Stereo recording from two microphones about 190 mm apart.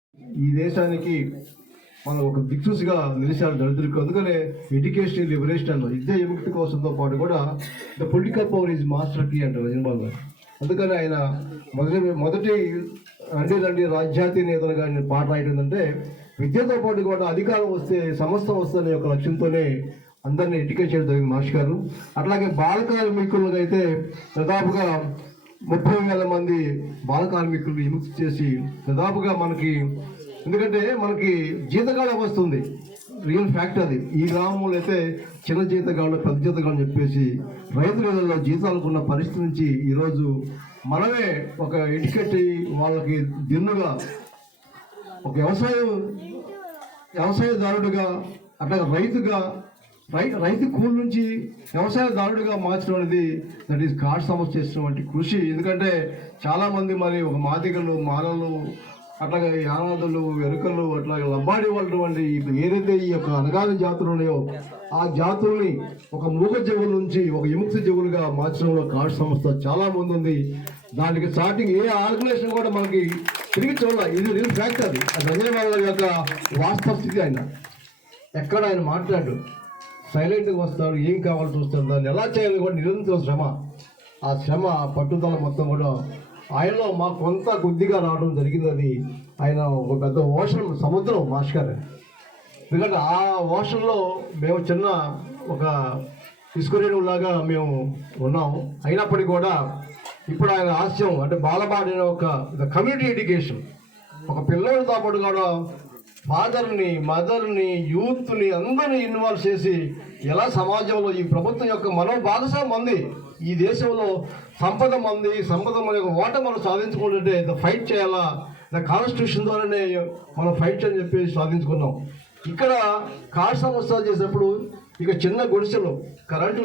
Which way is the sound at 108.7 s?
60° left (ahead or behind).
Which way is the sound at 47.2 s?
55° left (ahead or behind).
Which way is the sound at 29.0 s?
60° left (ahead or behind).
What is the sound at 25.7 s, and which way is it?
A man's voice, 55° left (ahead or behind).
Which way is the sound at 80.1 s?
65° left (ahead or behind).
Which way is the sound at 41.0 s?
55° left (ahead or behind).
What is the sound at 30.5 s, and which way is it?
A man's voice, 55° left (ahead or behind).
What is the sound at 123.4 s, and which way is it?
A man's voice, 60° left (ahead or behind).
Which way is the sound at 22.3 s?
65° left (ahead or behind).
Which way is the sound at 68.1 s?
55° left (ahead or behind).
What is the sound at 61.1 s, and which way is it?
Speech, 60° left (ahead or behind).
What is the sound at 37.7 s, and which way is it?
A man's voice, 60° left (ahead or behind).